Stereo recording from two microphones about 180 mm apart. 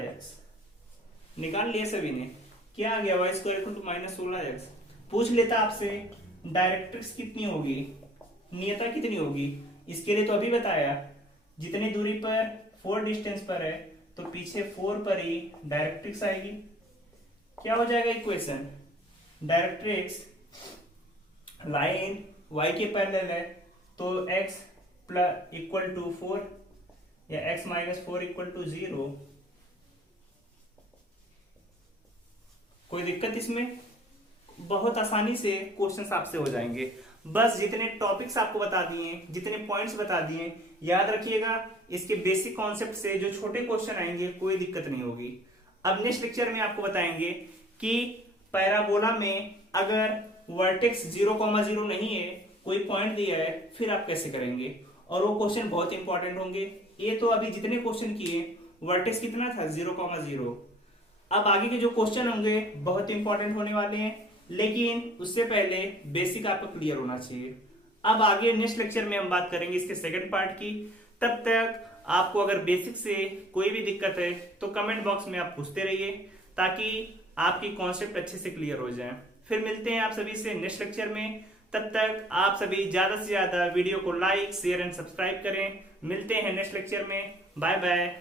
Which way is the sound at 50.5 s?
30° left (ahead or behind).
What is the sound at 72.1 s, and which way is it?
Speech, 5° right (ahead or behind).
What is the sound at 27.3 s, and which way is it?
Speech, 15° left (ahead or behind).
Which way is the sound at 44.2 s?
15° right (ahead or behind).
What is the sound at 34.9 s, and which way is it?
Speech, 35° left (ahead or behind).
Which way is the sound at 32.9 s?
35° left (ahead or behind).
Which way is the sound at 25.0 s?
15° left (ahead or behind).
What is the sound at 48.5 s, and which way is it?
Speech, 15° left (ahead or behind).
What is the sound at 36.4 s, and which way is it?
Speech, centre (ahead or behind).